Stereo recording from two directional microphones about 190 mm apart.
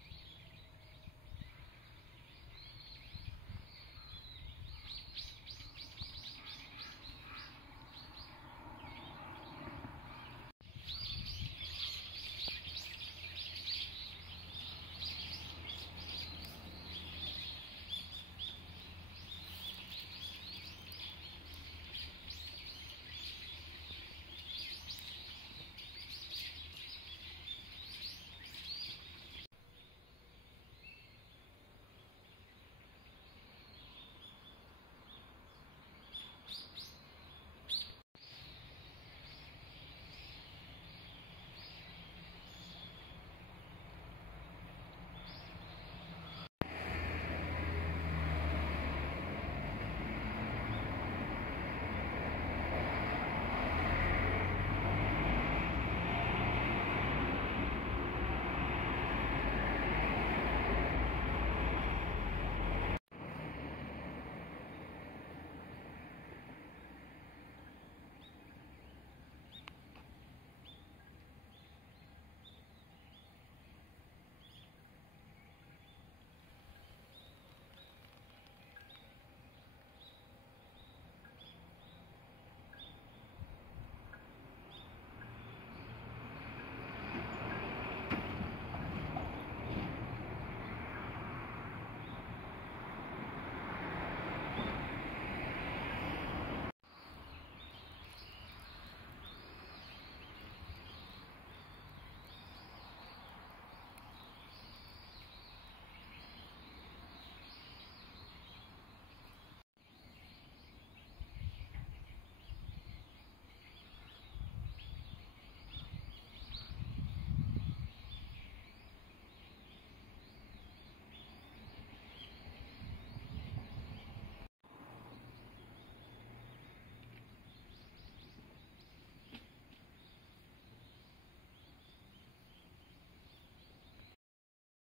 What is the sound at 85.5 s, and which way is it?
Vehicle, 25° right (ahead or behind).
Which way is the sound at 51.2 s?
45° right (ahead or behind).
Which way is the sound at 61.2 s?
35° right (ahead or behind).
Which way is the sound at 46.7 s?
50° right (ahead or behind).